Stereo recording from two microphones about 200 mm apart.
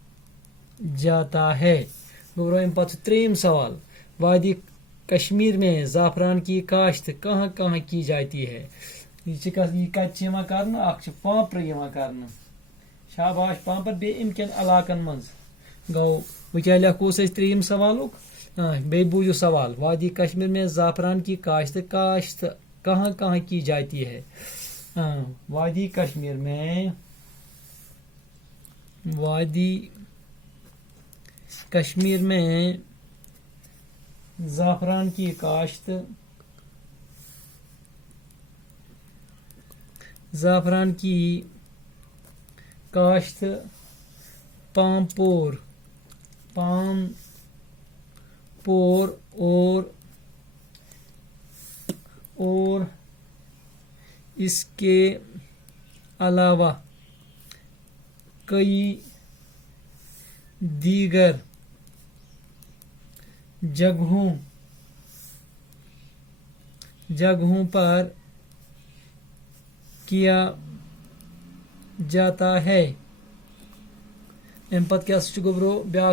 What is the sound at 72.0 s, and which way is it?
Speech, 60° left (ahead or behind).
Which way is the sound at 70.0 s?
60° left (ahead or behind).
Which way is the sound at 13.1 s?
55° left (ahead or behind).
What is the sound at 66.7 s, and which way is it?
Speech, 60° left (ahead or behind).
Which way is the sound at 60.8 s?
60° left (ahead or behind).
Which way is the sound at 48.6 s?
60° left (ahead or behind).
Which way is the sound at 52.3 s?
55° left (ahead or behind).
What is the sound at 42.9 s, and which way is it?
Speech, 60° left (ahead or behind).